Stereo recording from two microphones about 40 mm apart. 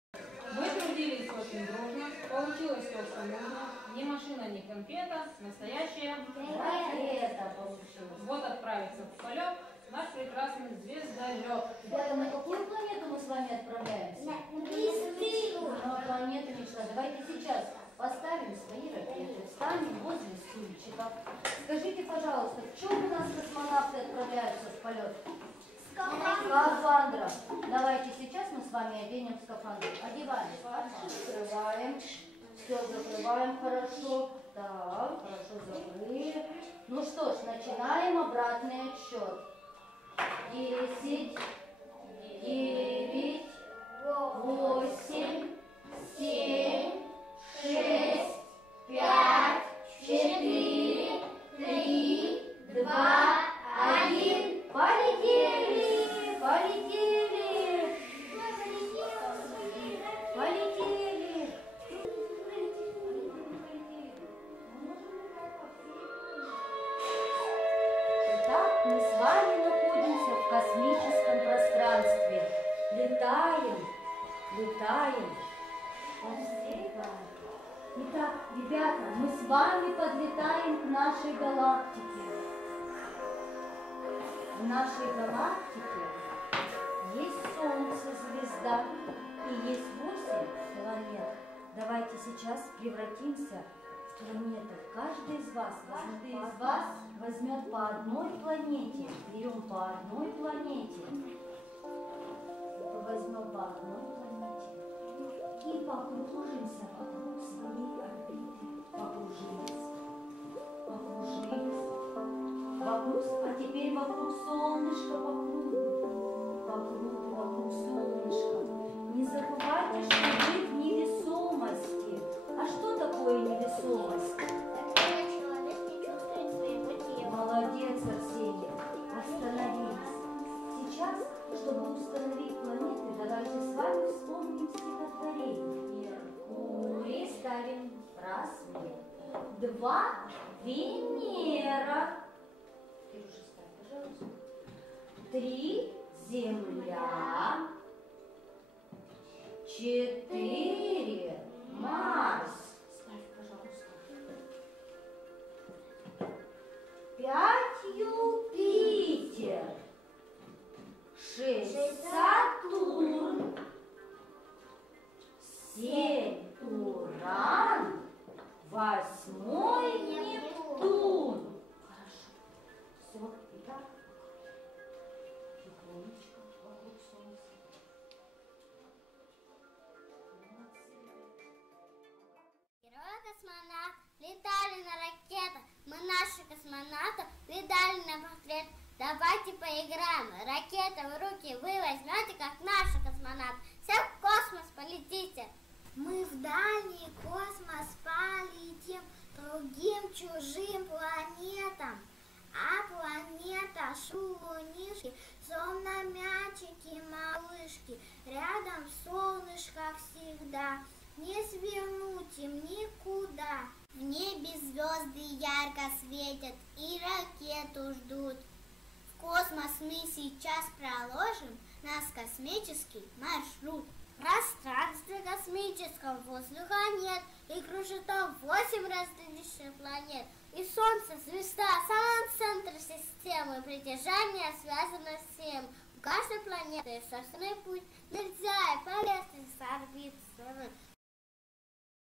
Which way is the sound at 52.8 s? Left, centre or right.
Right.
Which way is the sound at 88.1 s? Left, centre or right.
Right.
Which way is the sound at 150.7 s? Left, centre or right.
Centre.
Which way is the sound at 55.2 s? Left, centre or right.
Centre.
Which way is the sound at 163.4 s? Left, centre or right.
Centre.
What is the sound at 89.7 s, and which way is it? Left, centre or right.
Music, centre.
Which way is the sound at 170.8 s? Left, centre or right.
Right.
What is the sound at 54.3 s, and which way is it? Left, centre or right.
Music, right.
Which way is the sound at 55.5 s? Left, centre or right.
Right.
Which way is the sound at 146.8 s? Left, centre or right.
Right.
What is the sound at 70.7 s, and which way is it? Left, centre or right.
A woman's voice, centre.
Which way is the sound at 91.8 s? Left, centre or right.
Right.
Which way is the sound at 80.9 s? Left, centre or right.
Right.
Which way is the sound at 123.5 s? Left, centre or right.
Centre.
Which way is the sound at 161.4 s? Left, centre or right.
Right.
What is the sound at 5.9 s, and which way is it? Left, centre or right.
A child's voice, centre.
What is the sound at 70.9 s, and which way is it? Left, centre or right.
Music, right.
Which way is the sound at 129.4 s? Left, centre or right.
Centre.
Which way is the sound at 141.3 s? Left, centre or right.
Centre.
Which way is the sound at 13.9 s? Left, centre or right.
Right.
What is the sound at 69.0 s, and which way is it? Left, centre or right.
Music, right.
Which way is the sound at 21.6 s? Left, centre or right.
Right.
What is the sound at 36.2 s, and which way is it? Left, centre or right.
A woman's voice, right.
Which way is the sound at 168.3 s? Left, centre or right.
Right.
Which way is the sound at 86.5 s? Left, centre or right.
Centre.